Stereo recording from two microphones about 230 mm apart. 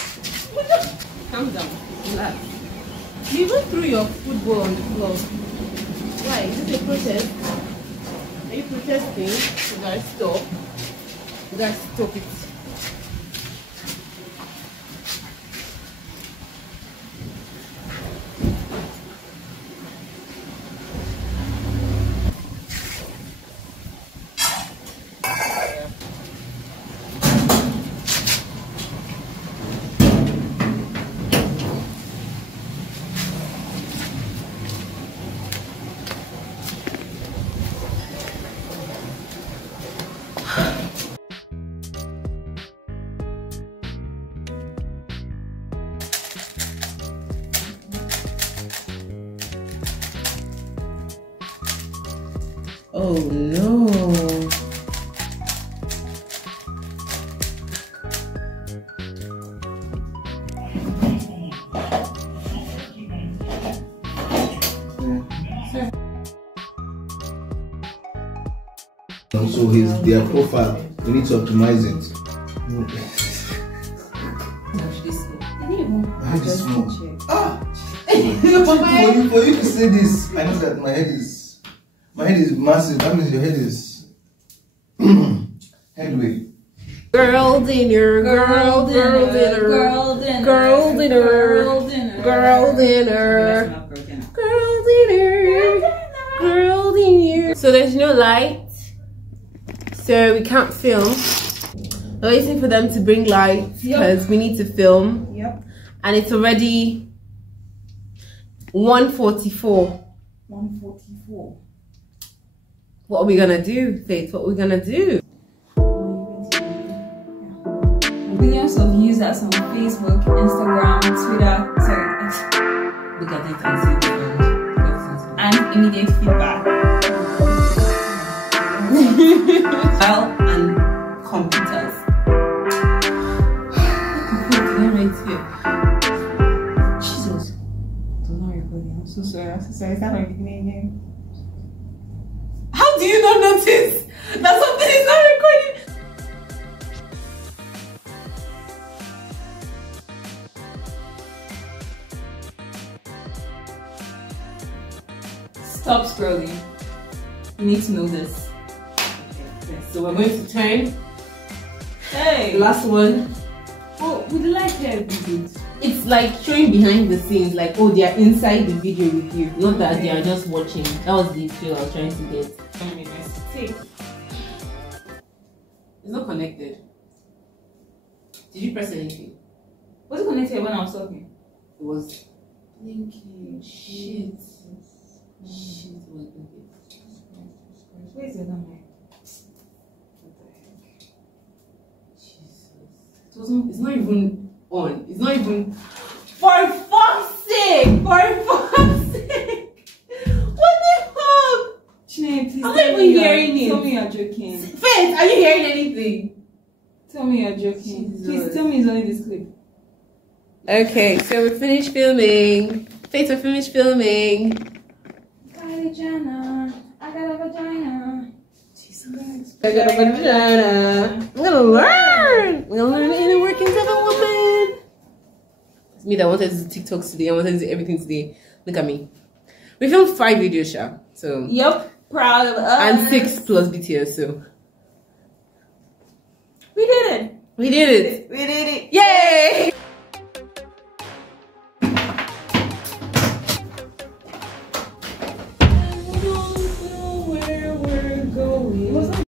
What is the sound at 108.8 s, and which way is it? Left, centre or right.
A woman's voice, centre.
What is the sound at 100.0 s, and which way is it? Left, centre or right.
A woman's voice, centre.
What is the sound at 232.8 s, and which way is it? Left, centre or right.
A woman's voice, centre.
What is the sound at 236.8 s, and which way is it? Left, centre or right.
Speech, centre.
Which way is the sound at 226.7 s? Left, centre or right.
Centre.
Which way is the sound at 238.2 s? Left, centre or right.
Centre.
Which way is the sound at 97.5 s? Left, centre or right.
Centre.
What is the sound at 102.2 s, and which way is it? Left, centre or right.
A woman's voice, centre.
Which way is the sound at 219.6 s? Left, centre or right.
Centre.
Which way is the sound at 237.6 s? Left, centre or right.
Centre.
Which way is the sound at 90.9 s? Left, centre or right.
Centre.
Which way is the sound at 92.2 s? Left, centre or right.
Centre.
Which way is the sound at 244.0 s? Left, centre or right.
Centre.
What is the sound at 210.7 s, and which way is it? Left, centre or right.
Speech, centre.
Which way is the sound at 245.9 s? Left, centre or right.
Centre.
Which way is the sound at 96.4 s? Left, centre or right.
Centre.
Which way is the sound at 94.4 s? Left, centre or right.
Centre.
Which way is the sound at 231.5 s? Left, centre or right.
Centre.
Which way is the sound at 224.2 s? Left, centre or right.
Centre.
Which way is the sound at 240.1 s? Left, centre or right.
Centre.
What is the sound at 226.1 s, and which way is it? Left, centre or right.
Speech, centre.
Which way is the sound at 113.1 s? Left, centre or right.
Centre.